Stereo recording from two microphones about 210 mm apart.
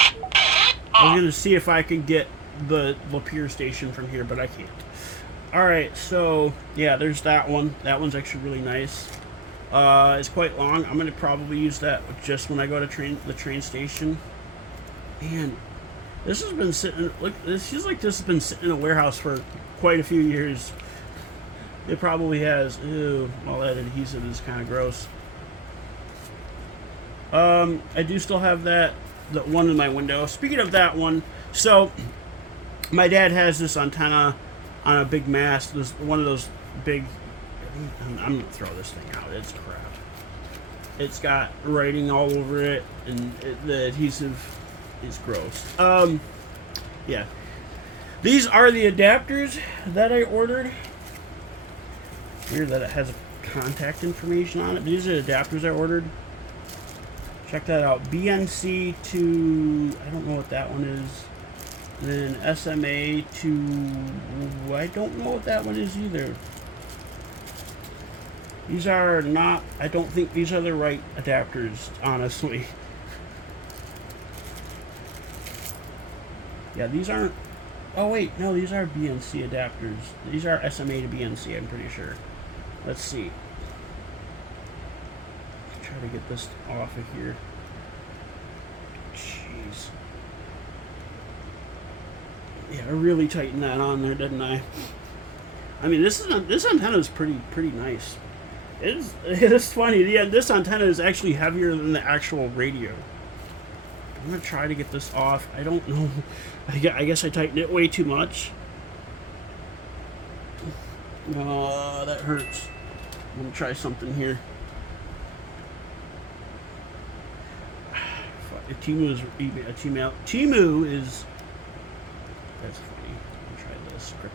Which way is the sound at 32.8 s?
40° right (ahead or behind).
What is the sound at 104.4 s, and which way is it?
Speech, 50° right (ahead or behind).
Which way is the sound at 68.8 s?
45° right (ahead or behind).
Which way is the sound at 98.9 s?
45° right (ahead or behind).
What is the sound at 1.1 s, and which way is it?
Speech, 50° right (ahead or behind).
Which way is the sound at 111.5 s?
30° right (ahead or behind).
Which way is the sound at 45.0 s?
50° right (ahead or behind).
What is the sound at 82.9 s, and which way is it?
Speech, 50° right (ahead or behind).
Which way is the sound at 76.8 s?
45° right (ahead or behind).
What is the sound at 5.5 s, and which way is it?
Speech, 45° right (ahead or behind).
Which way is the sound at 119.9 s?
50° right (ahead or behind).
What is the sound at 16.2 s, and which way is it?
Speech, 50° right (ahead or behind).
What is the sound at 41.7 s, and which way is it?
Speech, 50° right (ahead or behind).